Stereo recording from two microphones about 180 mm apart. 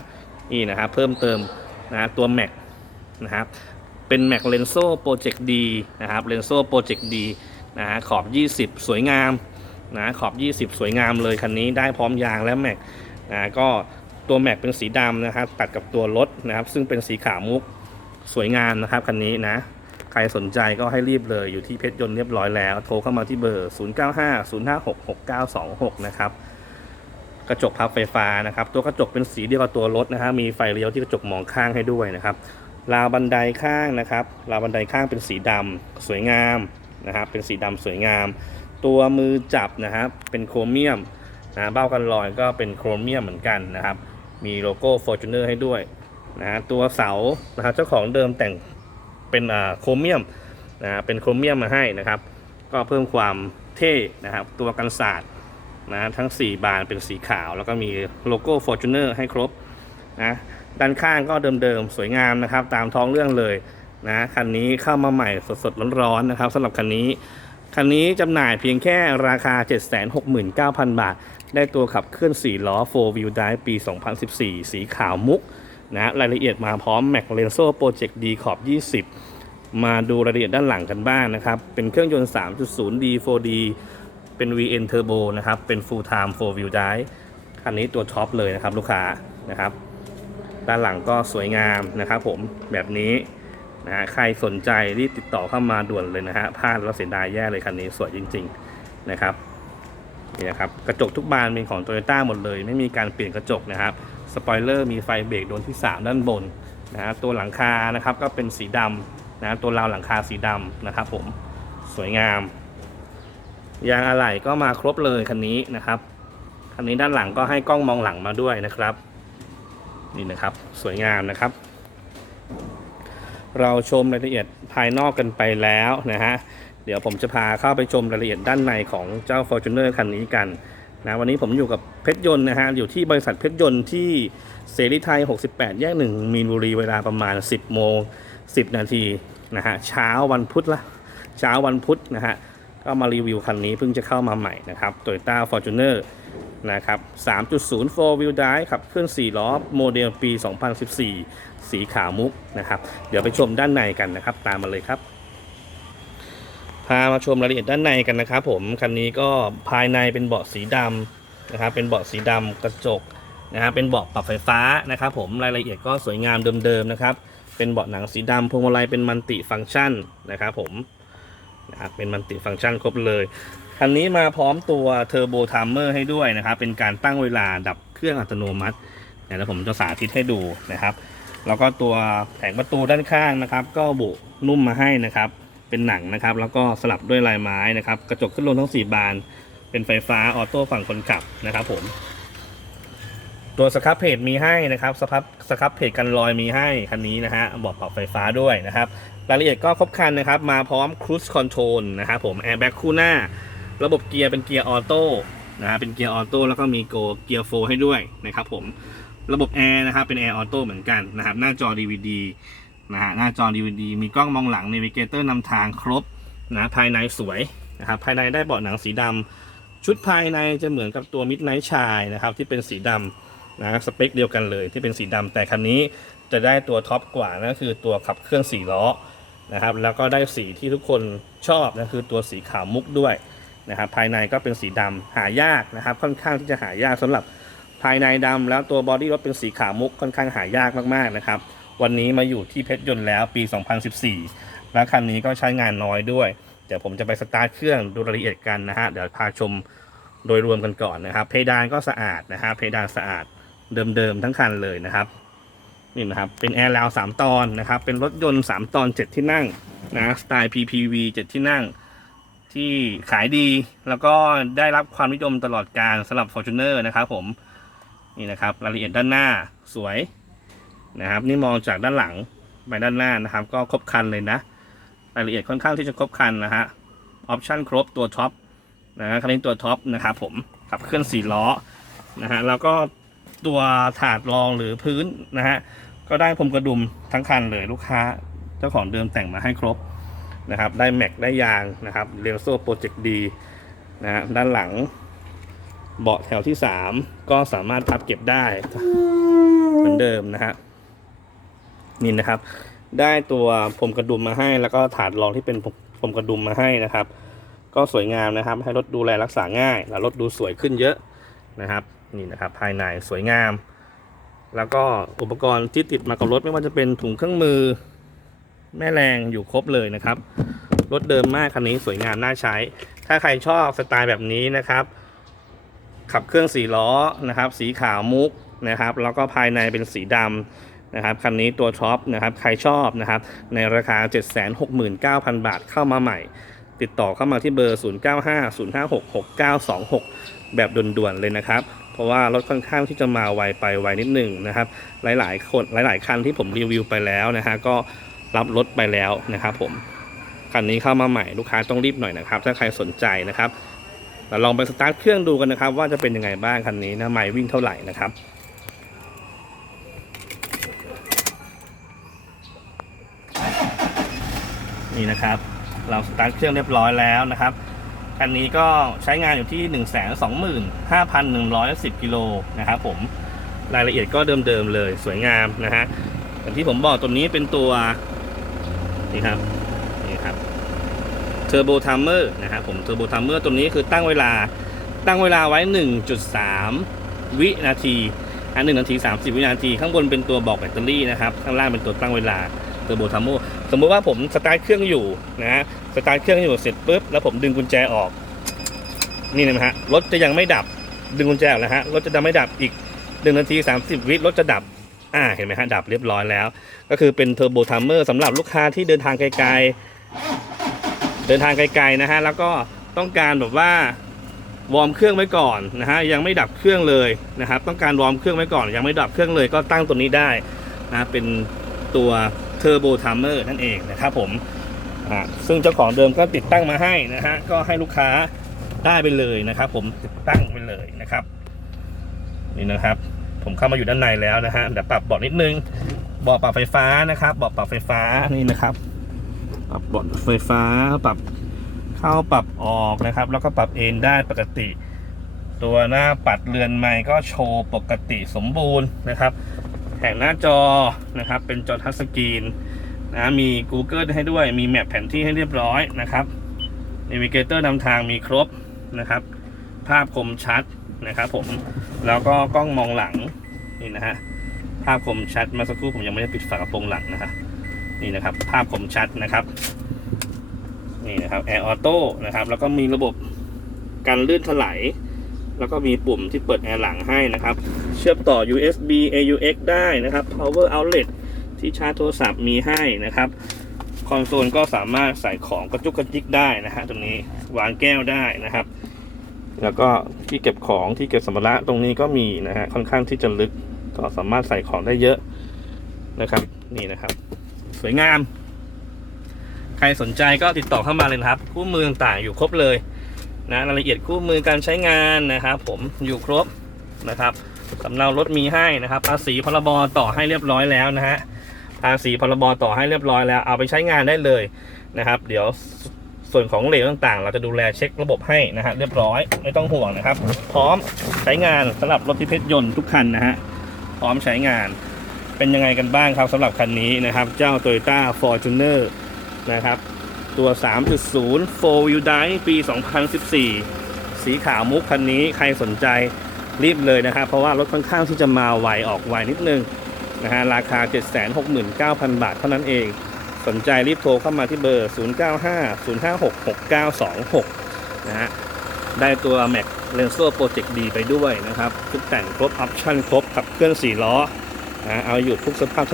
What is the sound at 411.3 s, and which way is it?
Speech, centre (ahead or behind).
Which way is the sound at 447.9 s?
15° left (ahead or behind).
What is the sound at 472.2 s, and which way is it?
Speech, centre (ahead or behind).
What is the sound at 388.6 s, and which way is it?
Speech, 5° right (ahead or behind).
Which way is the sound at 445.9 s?
5° right (ahead or behind).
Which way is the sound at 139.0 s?
15° left (ahead or behind).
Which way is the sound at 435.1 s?
5° right (ahead or behind).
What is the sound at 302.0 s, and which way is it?
Speech, 15° left (ahead or behind).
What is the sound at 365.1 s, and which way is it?
Speech, 15° right (ahead or behind).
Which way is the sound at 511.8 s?
Centre (ahead or behind).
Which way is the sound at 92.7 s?
10° left (ahead or behind).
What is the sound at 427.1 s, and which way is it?
Speech, 15° right (ahead or behind).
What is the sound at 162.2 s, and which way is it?
A man's voice, centre (ahead or behind).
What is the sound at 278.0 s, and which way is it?
Speech, centre (ahead or behind).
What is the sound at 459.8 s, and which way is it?
Speech, centre (ahead or behind).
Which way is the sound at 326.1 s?
5° left (ahead or behind).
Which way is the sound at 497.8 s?
10° left (ahead or behind).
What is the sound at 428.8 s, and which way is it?
Speech, 45° right (ahead or behind).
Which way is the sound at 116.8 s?
10° left (ahead or behind).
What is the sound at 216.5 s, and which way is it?
Speech, 5° right (ahead or behind).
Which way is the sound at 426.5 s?
Centre (ahead or behind).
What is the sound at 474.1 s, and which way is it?
Speech, centre (ahead or behind).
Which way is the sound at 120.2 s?
10° left (ahead or behind).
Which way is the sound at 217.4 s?
15° left (ahead or behind).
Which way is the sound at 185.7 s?
10° left (ahead or behind).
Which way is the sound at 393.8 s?
Centre (ahead or behind).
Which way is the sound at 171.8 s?
Centre (ahead or behind).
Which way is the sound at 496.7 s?
20° left (ahead or behind).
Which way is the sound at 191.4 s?
Centre (ahead or behind).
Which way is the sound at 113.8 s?
10° left (ahead or behind).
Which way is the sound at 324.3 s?
10° left (ahead or behind).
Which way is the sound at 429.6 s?
30° right (ahead or behind).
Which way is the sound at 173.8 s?
10° left (ahead or behind).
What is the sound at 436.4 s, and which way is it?
Speech, 20° right (ahead or behind).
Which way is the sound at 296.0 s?
30° left (ahead or behind).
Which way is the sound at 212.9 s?
25° right (ahead or behind).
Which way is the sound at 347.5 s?
Centre (ahead or behind).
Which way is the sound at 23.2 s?
15° left (ahead or behind).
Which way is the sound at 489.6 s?
15° left (ahead or behind).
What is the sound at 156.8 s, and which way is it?
Speech, 5° left (ahead or behind).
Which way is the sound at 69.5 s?
10° left (ahead or behind).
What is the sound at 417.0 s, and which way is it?
Speech, centre (ahead or behind).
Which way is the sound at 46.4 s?
10° left (ahead or behind).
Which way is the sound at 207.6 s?
5° right (ahead or behind).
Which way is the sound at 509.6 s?
Centre (ahead or behind).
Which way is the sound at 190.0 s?
55° left (ahead or behind).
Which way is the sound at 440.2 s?
20° right (ahead or behind).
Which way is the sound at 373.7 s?
10° right (ahead or behind).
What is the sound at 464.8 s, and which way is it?
Speech, 5° left (ahead or behind).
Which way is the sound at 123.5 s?
15° left (ahead or behind).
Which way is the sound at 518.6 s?
15° right (ahead or behind).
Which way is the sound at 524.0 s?
5° left (ahead or behind).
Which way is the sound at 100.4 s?
10° left (ahead or behind).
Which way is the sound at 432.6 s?
10° left (ahead or behind).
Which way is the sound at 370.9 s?
15° right (ahead or behind).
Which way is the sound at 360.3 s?
10° left (ahead or behind).